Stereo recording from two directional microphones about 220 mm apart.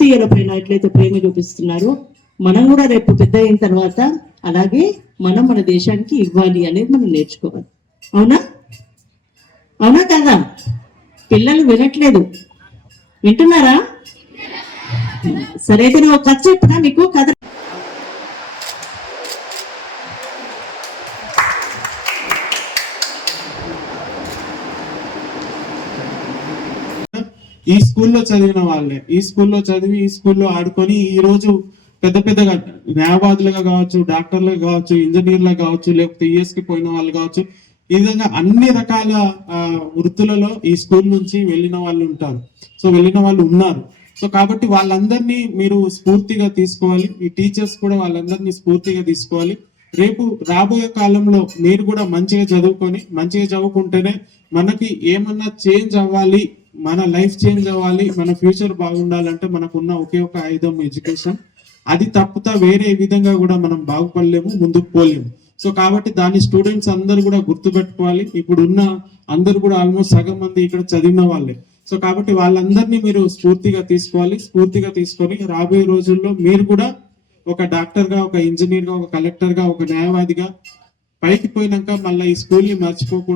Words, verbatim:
ఆత్మీయుల పైన ఎట్లయితే ప్రేమ చూపిస్తున్నారో మనం కూడా రేపు పెద్ద అయిన తర్వాత అలాగే మనం మన దేశానికి ఇవ్వాలి అనేది మనం నేర్చుకోవాలి. అవునా అవునా కదా? పిల్లలు వినట్లేదు, వింటున్నారా? సరే అయితే నేను ఒక కథ చెప్పనా మీకు. కథ ఈ స్కూల్లో చదివిన వాళ్ళే, ఈ స్కూల్లో చదివి ఈ స్కూల్లో ఆడుకొని ఈ రోజు పెద్ద పెద్దగా న్యాయవాదులుగా కావచ్చు, డాక్టర్లుగా కావచ్చు, ఇంజనీర్లుగా కావచ్చు, లేకపోతే ఈఎస్కి పోయిన వాళ్ళు కావచ్చు, ఈ విధంగా అన్ని రకాల వృత్తులలో ఈ స్కూల్ నుంచి వెళ్ళిన వాళ్ళు ఉంటారు. సో వెళ్ళిన వాళ్ళు ఉన్నారు. సో కాబట్టి వాళ్ళందరినీ మీరు స్ఫూర్తిగా తీసుకోవాలి. ఈ టీచర్స్ కూడా వాళ్ళందరినీ స్ఫూర్తిగా తీసుకోవాలి. రేపు రాబోయే కాలంలో మీరు కూడా మంచిగా చదువుకొని, మంచిగా చదువుకుంటేనే మనకి ఏమన్నా చేంజ్ అవ్వాలి, మన లైఫ్ చేంజ్ అవ్వాలి, మన ఫ్యూచర్ బాగుండాలంటే మనకున్న ఒకే ఒక ఆయుధం ఎడ్యుకేషన్. అది తప్పుతా వేరే విధంగా కూడా మనం బాగుపడలేము, ముందుకు పోలేము. సో కాబట్టి దాన్ని స్టూడెంట్స్ అందరూ కూడా గుర్తుపెట్టుకోవాలి. ఇప్పుడు ఉన్న అందరూ కూడా ఆల్మోస్ట్ సగం మంది ఇక్కడ చదివిన వాళ్ళే. సో కాబట్టి వాళ్ళందరినీ మీరు స్ఫూర్తిగా తీసుకోవాలి. స్ఫూర్తిగా తీసుకొని రాబోయే రోజుల్లో మీరు కూడా ఒక డాక్టర్గా, ఒక ఇంజనీర్గా, ఒక కలెక్టర్గా, ఒక న్యాయవాదిగా పైకి పోయినాక మళ్ళీ ఈ స్కూల్ని మర్చిపోకుండా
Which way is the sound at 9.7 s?
25° left (ahead or behind).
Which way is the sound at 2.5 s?
25° left (ahead or behind).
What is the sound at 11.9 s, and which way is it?
Speech, 25° left (ahead or behind).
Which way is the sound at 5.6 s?
45° left (ahead or behind).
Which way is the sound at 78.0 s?
30° left (ahead or behind).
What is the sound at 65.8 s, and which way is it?
Speech, 30° left (ahead or behind).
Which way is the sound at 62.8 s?
30° left (ahead or behind).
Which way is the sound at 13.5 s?
25° left (ahead or behind).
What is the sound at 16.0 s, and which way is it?
Speech, 25° left (ahead or behind).